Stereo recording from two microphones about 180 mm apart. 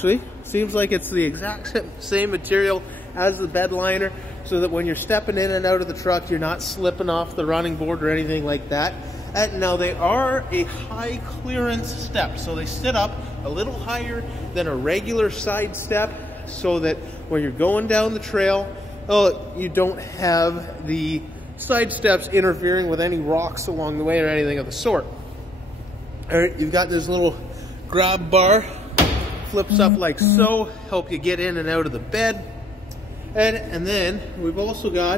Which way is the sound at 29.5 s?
15° right (ahead or behind).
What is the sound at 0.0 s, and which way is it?
A man's voice, 10° left (ahead or behind).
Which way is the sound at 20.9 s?
Centre (ahead or behind).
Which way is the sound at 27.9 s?
30° right (ahead or behind).